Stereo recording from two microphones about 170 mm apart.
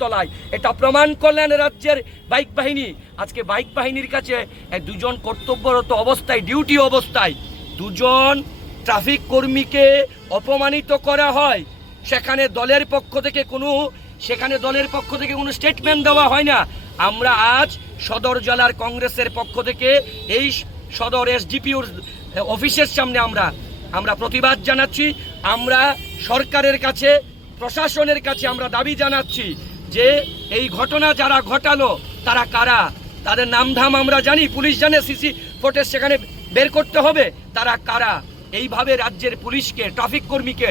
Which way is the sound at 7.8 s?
15° left (ahead or behind).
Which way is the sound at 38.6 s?
Centre (ahead or behind).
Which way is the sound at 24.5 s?
15° left (ahead or behind).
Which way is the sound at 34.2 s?
15° left (ahead or behind).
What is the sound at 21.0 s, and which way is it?
Speech, centre (ahead or behind).